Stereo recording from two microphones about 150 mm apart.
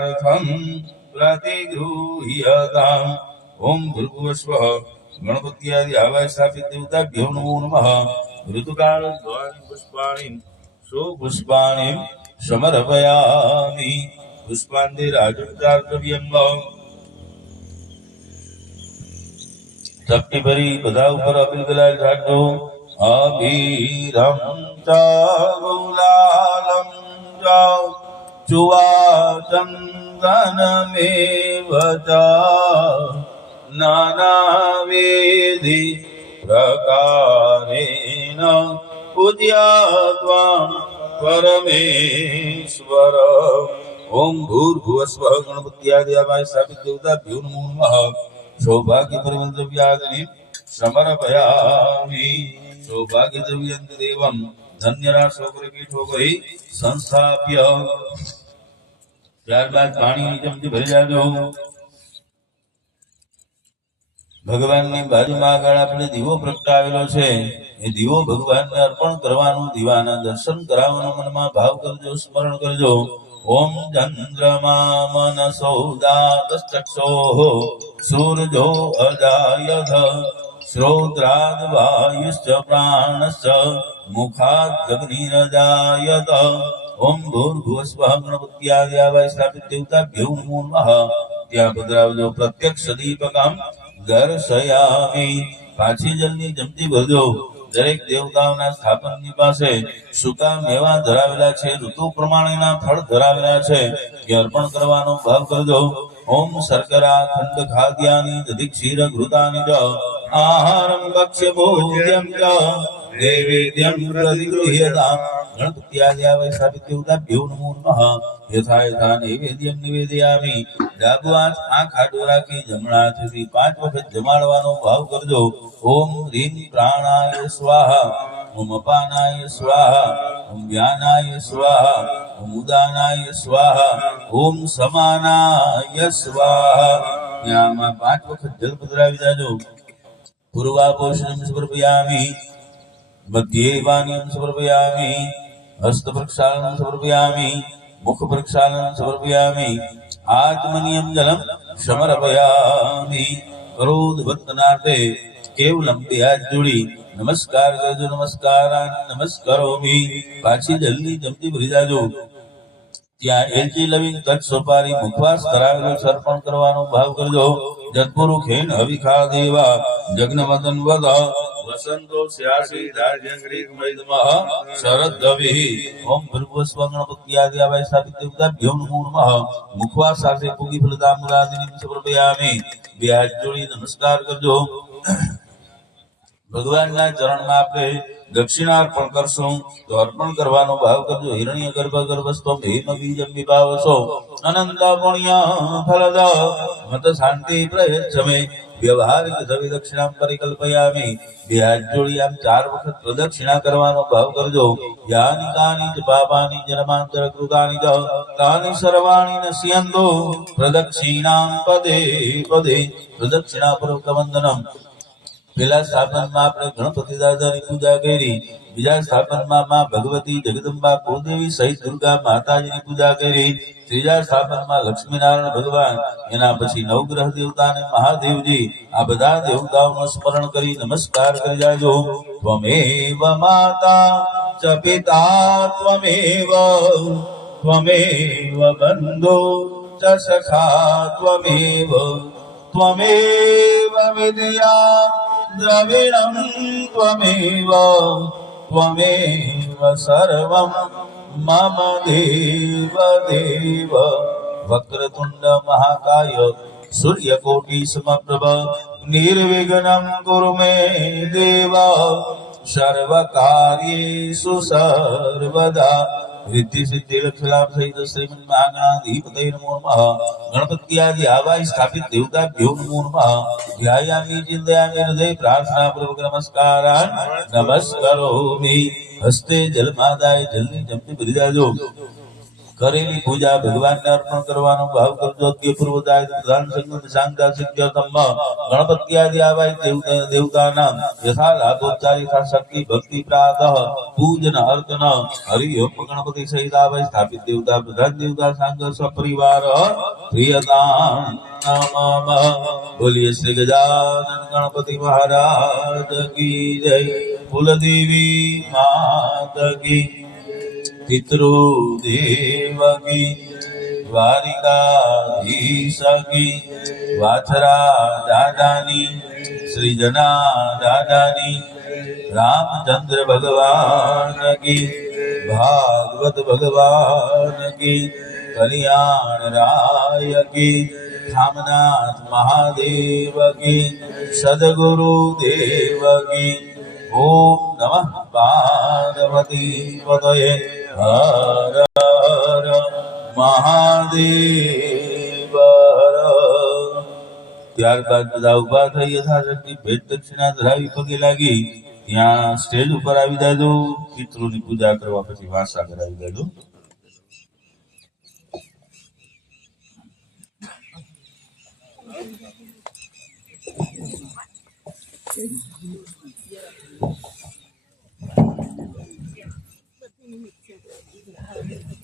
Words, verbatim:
प्रतिगृह्यताम्। ओम भृगुवस्वः गणपत्यादि आवाय स्थापित देवताभ्यो नमो नमः। ऋतुकाल पुष्पाणि सुपुष्पाणि समर्पयामि। पुष्पांदे राजोपचार्तव्यम्। तपटी भरी बधा ऊपर अबील गुलाल छाटो। अबीरम च गुलालम च चुवा चंदनमेव च नानाविधि प्रकारेण पूज्यात्वा परमेश्वर। ओम भूर्भुवस्वः गणपत्यादि आवाय स्थापित देवताभ्यो नमो नमः। सौभाग्य परिमलद्रव्यादि समर्पयामि। सौभाग्य द्रव्यंत देवं धन्यराशोपरिपीठोपरि संस्थाप्य ત્યારબાદ પાણીની ચમચી ભરી જાજો। ભગવાનની બાજુમાં આગળ આપણે દીવો પ્રગટાવેલો છે, એ દીવો ભગવાનને અર્પણ કરવાનું, દીવાના દર્શન કરાવવાનું મનમાં ભાવ કરજો, સ્મરણ કરજો। ओम चंद्रमा मनसो दातश्चक्षोः सूर्यो अजायथ श्रोत्राद् वायुश्च प्राणश्च मुखाद् अग्निरजायत। ओम भूर्भुवस्वः गणपत्यादि आवाय स्थापित देवताभ्यो नमो नमः। त्या पधरावजो प्रत्यक्ष दीपकं दर्शयामि। पाછી જલની ચમચી ભરજો। દરેક દેવતાઓના સ્થાપનની પાસે સૂકા મેવા ધરાવેલા છે, ઋતુ પ્રમાણેના ફળ ધરાવેલા છે, એ અર્પણ કરવાનો ભાવ કરજો। ઓમ શર્કરા ખંડ ખાદ્યાની દધિ ક્ષીર ઘૃતાની ચ આહારમ ભક્ષ્ય ભોજ્યમ ચ નૈવેદ્યમ પ્રતિગૃહ્યતાम्। गणपत्यादि आवाय स्थापित देवताभ्यो नमो नमः। यथा यथा नैवेद्यम निवेदयामि। ડાબુ હાથ આંખ આડો રાખી જમણા હાથથી પાંચ વખત જમાડવાનો ભાવ કરજો। ઓમ રીમ પ્રાણાય સ્વાહા, ઓમ અપાનાય સ્વાહા, ઓમ વ્યાનાય સ્વાહા, ઓમ ઉદાનાય સ્વાહા, ઓમ સમાનાય સ્વાહા। આમાં પાંચ વખત જલ પધરાવી જાજો। પૂર્વાપોષણમ સમર્પયામિ। मध्ये वाणीं समर्पयामि। हस्त प्रक्षालनं समर्पयामि। मुख प्रक्षालनं समर्पयामि। आत्मनियं जलं समर्पयामि। क्रोधवत्नार्थे केवलं हाथ जोड़ी नमस्कार करजो। नमस्कारान् नमस्करोमि। पाછી જલની ચમચી ભરી જાજો। ત્યાં એલચી લવિંગ તજ સોપારી મુખવાસ ધરાવેલો અર્પણ કરવાનો ભાવ કરજો। જતપુરુખેન હવિખા દેવા જગ્નવદન વદ वसंतो स्यासी दार्जंग्रीक मैदमः शरदविः। ओम भृगुवस्वः गणपत्यादि आवाय स्थापित देवताभ्यो नमो नमः। मुखवास સાથે પૂગી ફલતાંબુલાદિની સમર્પયામિ। બે હાથ જોડી નમસ્કાર કરજો। ભગવાનના ચરણમાં આપણે દક્ષિણા અર્પણ કરશું તો અર્પણ કરવાનો ભાવ કરજો. હિરણ્ય ગર્ભ ગર્ભસ્તો હિમ બીજમ વિભાવસો અનંત પુણ્ય ફલદ મત શાંતિ પ્રયચ્છમે વ્યવહારિક દ્રવ્ય દક્ષિણા પરિકલ્પયામી. બે હાથ જોડી આમ ચાર વખત પ્રદક્ષિણા કરવાનો ભાવ કરજો. યાની કાની ચ પાપાની જન્માંતર કૃતાની ચ તાની સર્વાણી નશ્યંતો પ્રદક્ષિણામ પદે પદે. પ્રદક્ષિણા પૂર્વક વંદનમ. પેલા સ્થાપનમાં આપણે ગણપતિ દાદાની પૂજા કરી, બીજા સ્થાપનમાં માં ભગવતી જગદંબા કુળદેવી સહિત દુર્ગા માતાજીની પૂજા કરી, ત્રીજા સ્થાપનમાં લક્ષ્મીનારાયણ ભગવાન, એના પછી નવગ્રહ દેવતા અને મહાદેવજી, આ બધા દેવતાઓનું સ્મરણ કરી નમસ્કાર કરી જાજો. ત્વમેવ માતા ચ પિતા ત્વમેવ ત્વમેવ બંધો ચ સખા ત્વમેવ ત્વમેવ વિદ્યા દ્રવિણમ ત્વમેવ ત્વમેવ સર્વમ મમ દેવ દેવ. વક્રતુંડ મહાકાય સૂર્યકોટિ સમપ્રભ નિર્વિઘ્નમ કુરુ મે દેવ. સર્વકાર્યેષુ સર્વદા. रिद्धि सिद्धि लक्ष्य लाभ सहित श्रीमन् महागणाधिपतये नमो नमः. गणपत्यादि आवाय स्थापित देवताभ्यो नमो नमः. ध्यायामि चिन्तयामि हृदये प्रार्थना पूर्वक नमस्कारान् नमस्करोमि. हस्ते जलमादाय जलनी जमती भरी जाजो. करेली पूजा भगवान ने अर्पण करवानो भाव करजो. अद्य पूर्वदाय प्रधान संगम शांता सिद्ध्यतम गणपत्यादि आवाय देवतानां यथा लाभोपचार यथा शक्ति भक्ति प्रातः पूजन अर्चन हरि ओम गणपति सहित आवाय स्थापित देवता प्रधान देवता सांग सपरिवार प्रियतां नमः. बोलिए श्री गजानन गणपति महाराज की जय. कुलदेवी माता की, पितृ देव की, द्वारिकाधीश की, वाछरा दादानी, श्रीजना दादानी, रामचंद्र भगवान की, भागवत भगवान की, कल्याण राय की, खामनाथ महादेव की, सदगुरु देव की. ओम नमः पार्वती पतये. हर हर महादेव. ત્યારબાદ બધા ઉભા થઈ યથાશક્તિ ભેટ દક્ષિણા ધરાવી પગે લાગી ત્યાં સ્ટેજ ઉપર આવી જાજો. પિતૃની પૂજા કરવા પછી વાસા કરાવી જાજો.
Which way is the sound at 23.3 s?
40° right (ahead or behind).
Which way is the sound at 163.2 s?
35° right (ahead or behind).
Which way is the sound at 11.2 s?
50° right (ahead or behind).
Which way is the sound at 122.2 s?
90° right.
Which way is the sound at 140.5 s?
35° right (ahead or behind).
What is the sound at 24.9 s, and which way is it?
Mantra, 25° right (ahead or behind).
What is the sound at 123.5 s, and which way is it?
A man's voice, 50° right (ahead or behind).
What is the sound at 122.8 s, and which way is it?
A man's voice, 70° right (ahead or behind).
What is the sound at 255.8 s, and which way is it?
A man's voice, 30° right (ahead or behind).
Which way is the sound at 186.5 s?
30° right (ahead or behind).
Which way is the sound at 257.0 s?
30° right (ahead or behind).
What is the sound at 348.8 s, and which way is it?
A man's voice, 40° right (ahead or behind).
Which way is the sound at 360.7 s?
90° left.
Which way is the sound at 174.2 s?
40° right (ahead or behind).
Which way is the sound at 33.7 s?
20° right (ahead or behind).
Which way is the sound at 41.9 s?
55° left (ahead or behind).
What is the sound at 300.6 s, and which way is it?
Mantra, 30° right (ahead or behind).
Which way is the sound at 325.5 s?
20° right (ahead or behind).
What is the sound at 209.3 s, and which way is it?
Speech, 30° right (ahead or behind).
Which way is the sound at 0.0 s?
55° right (ahead or behind).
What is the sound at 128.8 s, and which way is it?
Mantra, 40° right (ahead or behind).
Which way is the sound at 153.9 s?
35° right (ahead or behind).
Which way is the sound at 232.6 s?
30° right (ahead or behind).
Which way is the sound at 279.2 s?
30° right (ahead or behind).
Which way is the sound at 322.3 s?
10° right (ahead or behind).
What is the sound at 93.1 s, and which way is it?
A man's voice, 50° right (ahead or behind).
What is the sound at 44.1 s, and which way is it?
Mantra, 15° right (ahead or behind).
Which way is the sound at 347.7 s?
30° right (ahead or behind).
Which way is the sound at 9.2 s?
10° left (ahead or behind).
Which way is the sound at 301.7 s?
30° right (ahead or behind).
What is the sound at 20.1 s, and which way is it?
Speech, 50° right (ahead or behind).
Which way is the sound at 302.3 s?
30° right (ahead or behind).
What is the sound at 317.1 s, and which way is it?
Mantra, 15° right (ahead or behind).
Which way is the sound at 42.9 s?
30° right (ahead or behind).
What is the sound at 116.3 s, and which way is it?
A man's voice, 60° right (ahead or behind).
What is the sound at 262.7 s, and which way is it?
A man's voice, 30° right (ahead or behind).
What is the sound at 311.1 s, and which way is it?
Mantra, 30° right (ahead or behind).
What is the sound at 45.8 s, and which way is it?
Mantra, 25° right (ahead or behind).